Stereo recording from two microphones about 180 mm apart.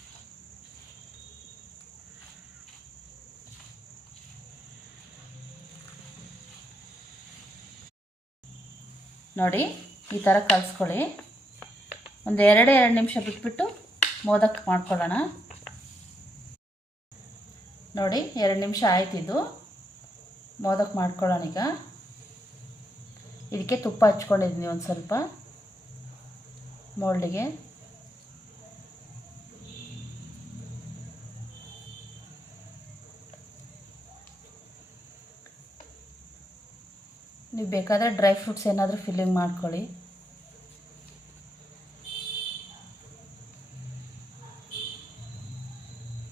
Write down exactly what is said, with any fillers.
ನೋಡಿ ಈ ಥರ ಕಲಿಸ್ಕೊಳ್ಳಿ. ಒಂದು ಎರಡೇ ಎರಡು ನಿಮಿಷ ಬಿಟ್ಬಿಟ್ಟು ಮೋದಕ ಮಾಡ್ಕೊಳ್ಳೋಣ. ನೋಡಿ ಎರಡು ನಿಮಿಷ ಆಯ್ತಿದ್ದು. ಮೋದಕ ಮಾಡ್ಕೊಳ್ಳೋಣ. ಈಗ ಇದಕ್ಕೆ ತುಪ್ಪ ಹಚ್ಕೊಂಡಿದ್ದೀನಿ ಒಂದು ಸ್ವಲ್ಪ ಮೋಲ್ಡಿಗೆ. ನೀವು ಬೇಕಾದರೆ ಡ್ರೈ ಫ್ರೂಟ್ಸ್ ಏನಾದರೂ ಫಿಲ್ಲಿಂಗ್ ಮಾಡ್ಕೊಳ್ಳಿ.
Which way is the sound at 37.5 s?
15° left (ahead or behind).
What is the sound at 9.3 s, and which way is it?
Speech, 15° left (ahead or behind).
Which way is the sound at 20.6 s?
20° left (ahead or behind).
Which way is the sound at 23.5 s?
15° left (ahead or behind).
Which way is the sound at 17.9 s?
20° left (ahead or behind).